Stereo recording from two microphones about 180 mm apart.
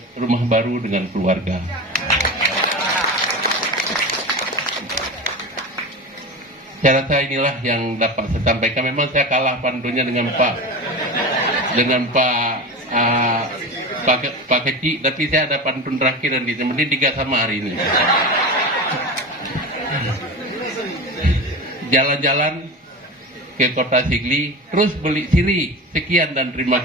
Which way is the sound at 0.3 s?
45° right (ahead or behind).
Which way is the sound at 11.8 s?
45° right (ahead or behind).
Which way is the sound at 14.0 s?
45° right (ahead or behind).